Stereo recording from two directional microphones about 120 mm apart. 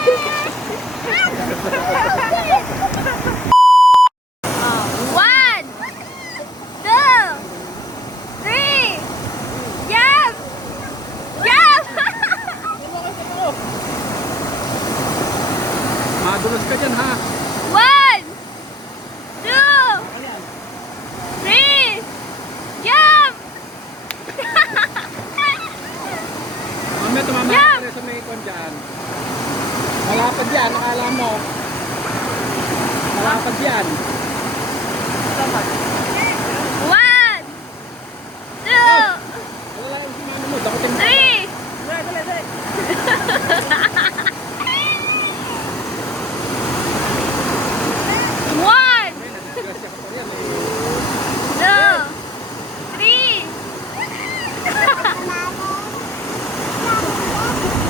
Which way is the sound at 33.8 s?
20° left (ahead or behind).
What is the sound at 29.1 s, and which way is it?
Vehicle, 30° left (ahead or behind).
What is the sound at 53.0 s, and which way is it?
Cat, 15° left (ahead or behind).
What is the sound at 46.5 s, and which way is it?
Waves, 20° left (ahead or behind).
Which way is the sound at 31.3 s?
20° left (ahead or behind).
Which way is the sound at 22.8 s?
15° left (ahead or behind).